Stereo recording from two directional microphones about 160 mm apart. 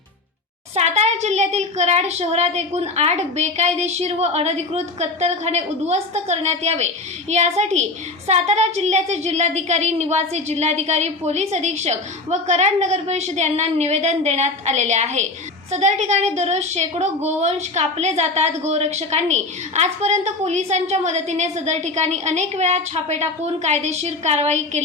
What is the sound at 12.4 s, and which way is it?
A woman's voice, 45° right (ahead or behind).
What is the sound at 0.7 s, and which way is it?
A woman's voice, 45° right (ahead or behind).